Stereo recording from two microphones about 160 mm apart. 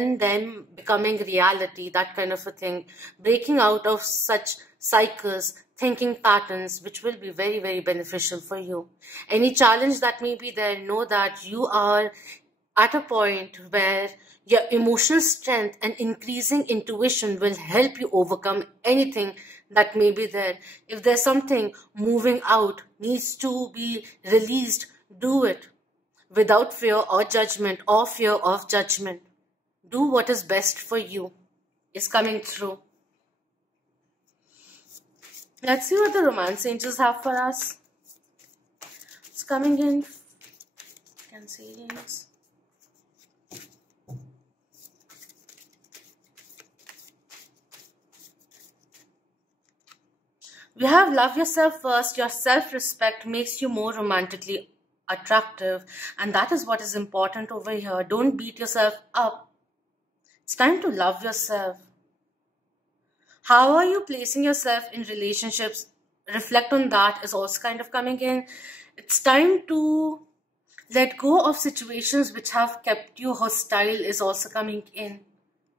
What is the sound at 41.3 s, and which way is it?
A woman's voice, 15° right (ahead or behind).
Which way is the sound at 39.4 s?
5° right (ahead or behind).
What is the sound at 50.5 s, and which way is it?
A woman's voice, 10° right (ahead or behind).